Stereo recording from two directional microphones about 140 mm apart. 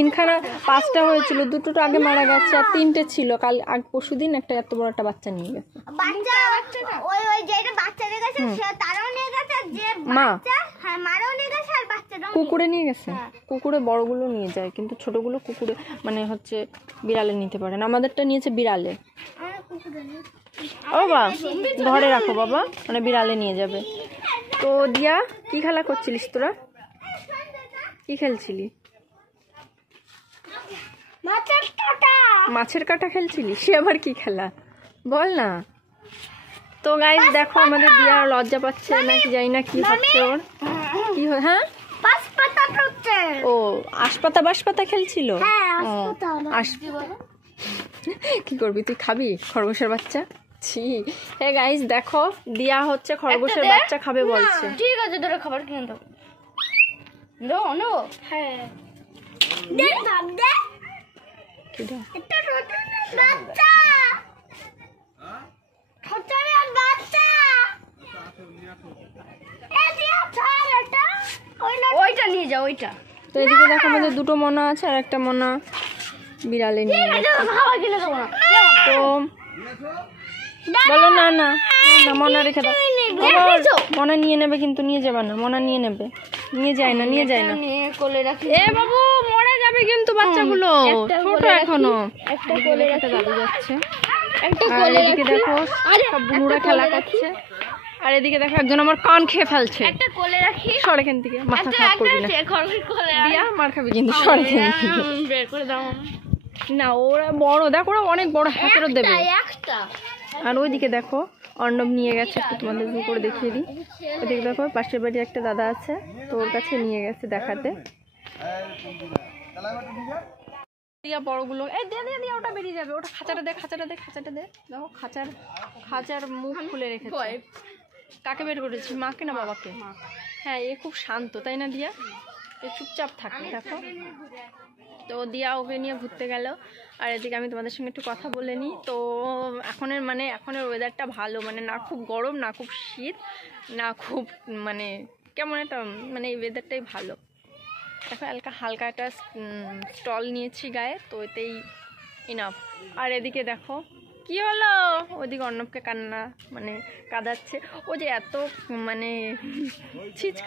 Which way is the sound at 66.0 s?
90° left.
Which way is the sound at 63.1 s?
90° left.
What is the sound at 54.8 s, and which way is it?
A woman's voice, 25° left (ahead or behind).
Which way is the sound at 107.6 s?
5° right (ahead or behind).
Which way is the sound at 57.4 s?
20° left (ahead or behind).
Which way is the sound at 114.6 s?
5° left (ahead or behind).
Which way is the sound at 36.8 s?
15° left (ahead or behind).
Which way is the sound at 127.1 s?
10° left (ahead or behind).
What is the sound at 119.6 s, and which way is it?
A woman's voice, 15° left (ahead or behind).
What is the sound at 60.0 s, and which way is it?
A child's voice, 90° left.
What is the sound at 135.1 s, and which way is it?
Speech, 10° right (ahead or behind).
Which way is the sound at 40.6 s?
15° left (ahead or behind).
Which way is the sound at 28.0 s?
15° left (ahead or behind).